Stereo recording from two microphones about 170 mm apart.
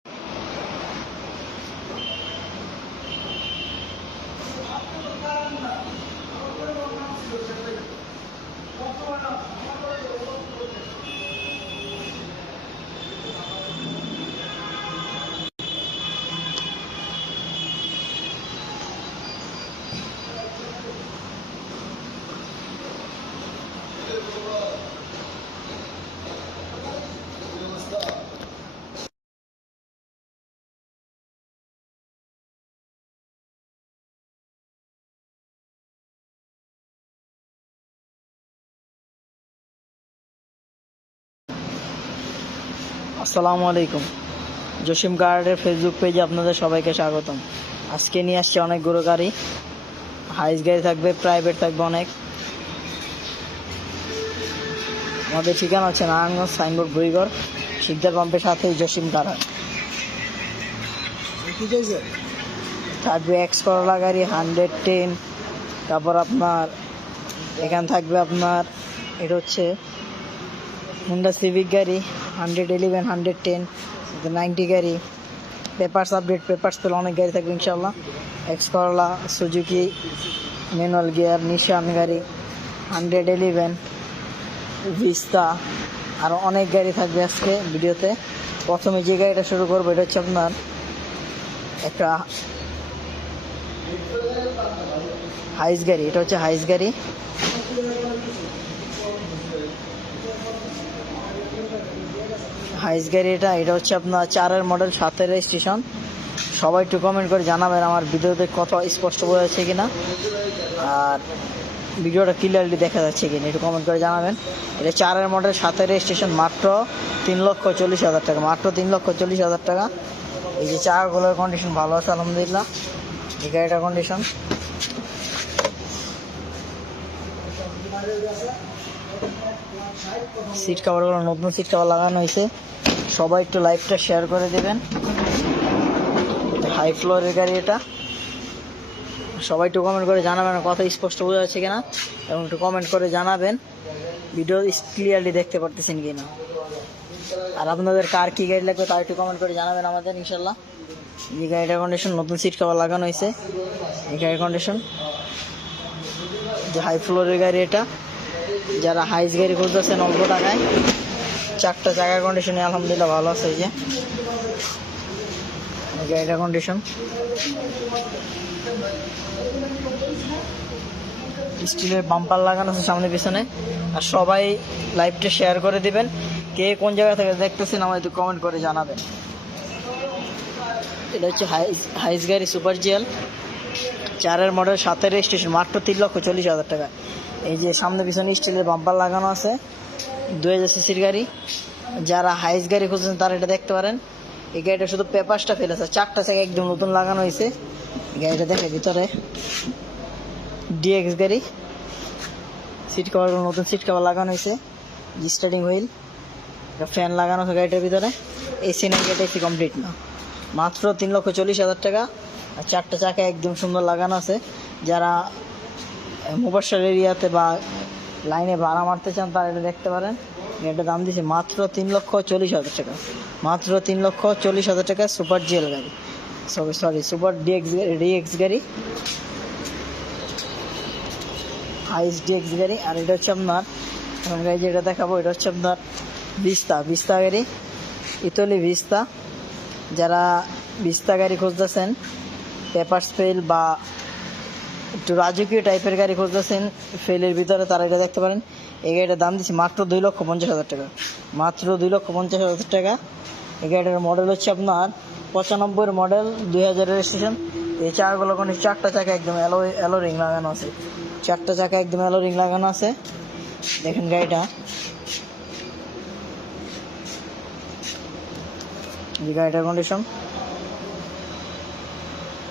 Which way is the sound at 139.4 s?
Centre (ahead or behind).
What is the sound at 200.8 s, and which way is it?
A woman's voice, 5° right (ahead or behind).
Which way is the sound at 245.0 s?
5° right (ahead or behind).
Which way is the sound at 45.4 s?
10° right (ahead or behind).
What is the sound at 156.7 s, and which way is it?
Speech, centre (ahead or behind).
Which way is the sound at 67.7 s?
5° right (ahead or behind).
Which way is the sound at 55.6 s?
15° right (ahead or behind).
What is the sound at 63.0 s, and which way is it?
Speech, 10° right (ahead or behind).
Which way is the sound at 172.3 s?
15° right (ahead or behind).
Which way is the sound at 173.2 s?
Centre (ahead or behind).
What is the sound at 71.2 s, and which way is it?
Speech, 10° right (ahead or behind).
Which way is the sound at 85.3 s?
15° right (ahead or behind).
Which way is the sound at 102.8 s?
5° right (ahead or behind).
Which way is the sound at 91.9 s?
15° right (ahead or behind).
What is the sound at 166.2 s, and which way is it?
Speech, 5° right (ahead or behind).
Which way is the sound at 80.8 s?
15° right (ahead or behind).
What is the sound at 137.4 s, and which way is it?
Speech, 10° right (ahead or behind).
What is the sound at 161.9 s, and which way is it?
Speech, 5° right (ahead or behind).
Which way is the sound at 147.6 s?
Centre (ahead or behind).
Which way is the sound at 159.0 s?
5° right (ahead or behind).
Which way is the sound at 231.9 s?
20° right (ahead or behind).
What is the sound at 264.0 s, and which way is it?
Speech, 35° right (ahead or behind).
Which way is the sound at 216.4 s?
Centre (ahead or behind).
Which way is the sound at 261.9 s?
25° right (ahead or behind).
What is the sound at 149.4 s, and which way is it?
Speech, 35° left (ahead or behind).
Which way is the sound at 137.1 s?
20° right (ahead or behind).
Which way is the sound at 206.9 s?
Centre (ahead or behind).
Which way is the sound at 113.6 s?
5° right (ahead or behind).